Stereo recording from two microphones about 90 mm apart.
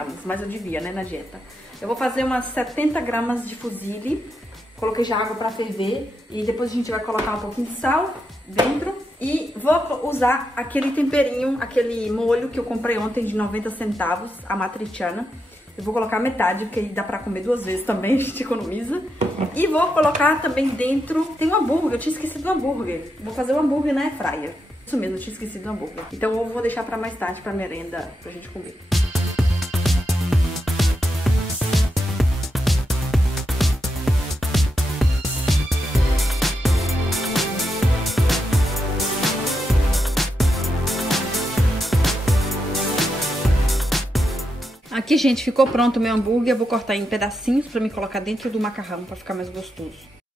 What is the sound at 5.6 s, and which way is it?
Speech, 65° left (ahead or behind).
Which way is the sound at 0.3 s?
20° left (ahead or behind).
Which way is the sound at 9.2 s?
20° left (ahead or behind).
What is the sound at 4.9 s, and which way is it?
A woman's voice, 50° left (ahead or behind).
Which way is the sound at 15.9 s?
25° left (ahead or behind).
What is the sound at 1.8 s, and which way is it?
Speech, 5° left (ahead or behind).